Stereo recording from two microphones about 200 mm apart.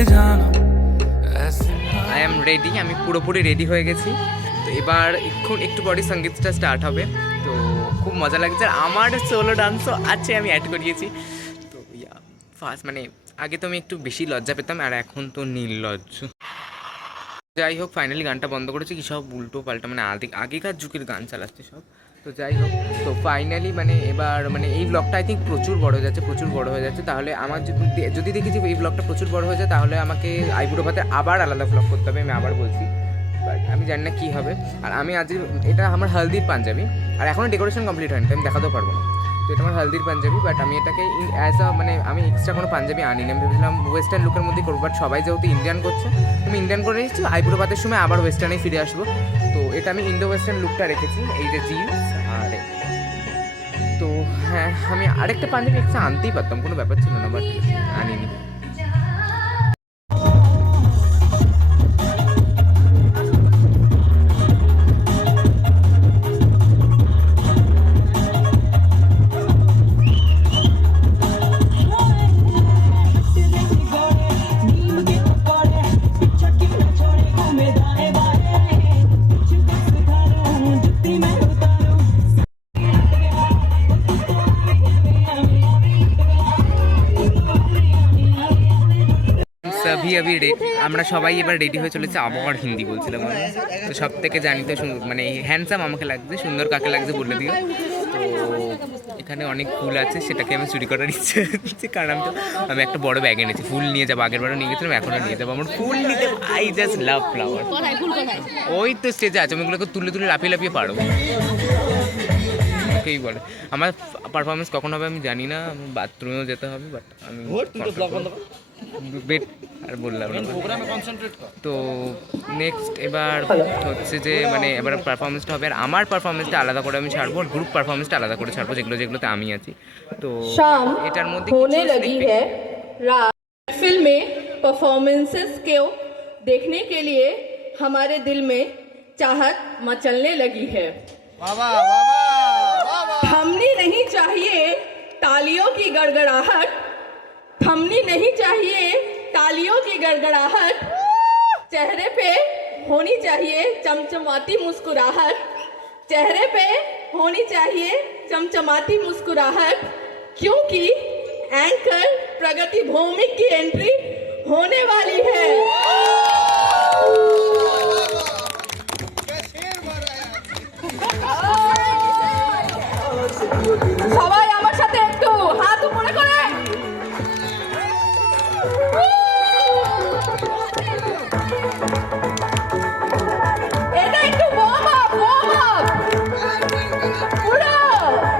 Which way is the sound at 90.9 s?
5° right (ahead or behind).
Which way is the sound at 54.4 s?
Centre (ahead or behind).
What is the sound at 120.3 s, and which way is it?
Speech, 30° right (ahead or behind).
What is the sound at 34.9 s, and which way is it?
Speech, centre (ahead or behind).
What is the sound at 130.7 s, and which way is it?
Speech, 5° right (ahead or behind).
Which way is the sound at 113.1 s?
Centre (ahead or behind).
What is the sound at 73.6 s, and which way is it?
Music, 40° right (ahead or behind).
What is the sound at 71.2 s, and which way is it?
Music, 40° right (ahead or behind).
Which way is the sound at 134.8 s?
65° right (ahead or behind).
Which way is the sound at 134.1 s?
65° right (ahead or behind).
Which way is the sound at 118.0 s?
40° right (ahead or behind).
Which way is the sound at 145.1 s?
65° right (ahead or behind).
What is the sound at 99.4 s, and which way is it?
Speech, 5° right (ahead or behind).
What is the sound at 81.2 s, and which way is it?
Music, 40° right (ahead or behind).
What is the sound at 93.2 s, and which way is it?
Speech, 45° left (ahead or behind).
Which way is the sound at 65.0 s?
40° right (ahead or behind).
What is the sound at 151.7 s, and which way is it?
Speech, 60° right (ahead or behind).